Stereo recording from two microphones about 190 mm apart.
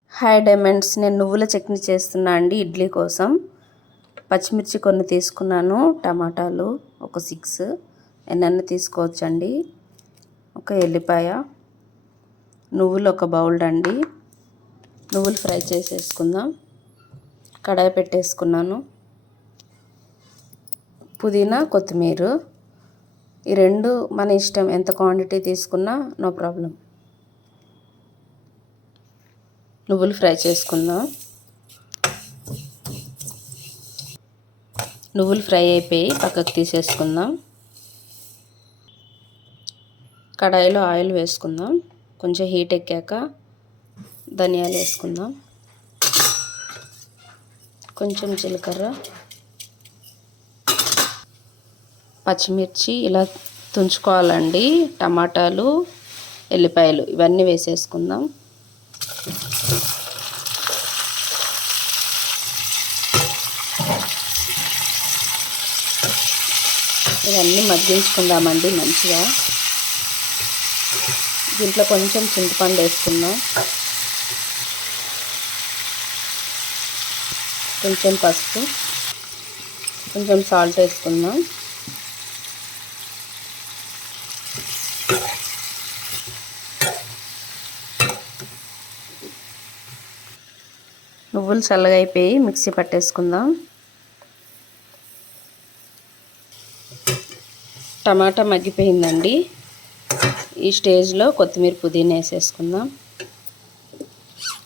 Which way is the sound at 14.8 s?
10° left (ahead or behind).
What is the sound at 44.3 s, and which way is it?
Speech, 15° left (ahead or behind).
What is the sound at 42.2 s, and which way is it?
Speech, 15° left (ahead or behind).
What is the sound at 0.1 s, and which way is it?
A woman's voice, 20° left (ahead or behind).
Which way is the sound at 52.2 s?
10° left (ahead or behind).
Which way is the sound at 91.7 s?
15° left (ahead or behind).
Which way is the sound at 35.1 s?
15° left (ahead or behind).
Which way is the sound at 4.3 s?
15° left (ahead or behind).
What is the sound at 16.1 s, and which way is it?
Speech, 15° left (ahead or behind).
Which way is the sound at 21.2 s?
10° left (ahead or behind).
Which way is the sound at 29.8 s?
10° left (ahead or behind).